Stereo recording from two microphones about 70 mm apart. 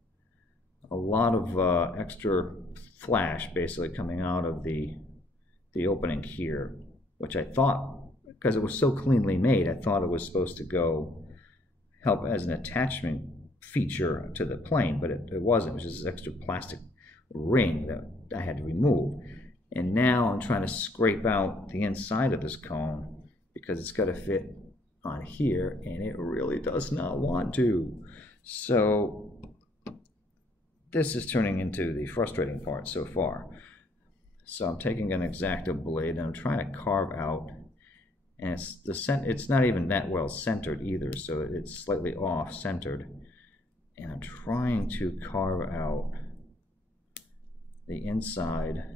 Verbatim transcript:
a lot of uh, extra flash basically coming out of the the opening here, which I thought, because it was so cleanly made, I thought it was supposed to go help as an attachment feature to the plane, but it, it wasn't. It was just this extra plastic ring that I had to remove. And now I'm trying to scrape out the inside of this cone because it's got to fit on here, and it really does not want to. So this is turning into the frustrating part so far. So I'm taking an X-Acto blade and I'm trying to carve out, and it's the cent it's not even that well centered either, so it's slightly off centered. And I'm trying to carve out the inside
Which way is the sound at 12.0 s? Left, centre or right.
Left.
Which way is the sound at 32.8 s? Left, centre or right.
Left.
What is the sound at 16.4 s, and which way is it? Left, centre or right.
Speech, left.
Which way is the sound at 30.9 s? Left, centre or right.
Left.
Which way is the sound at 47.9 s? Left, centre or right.
Left.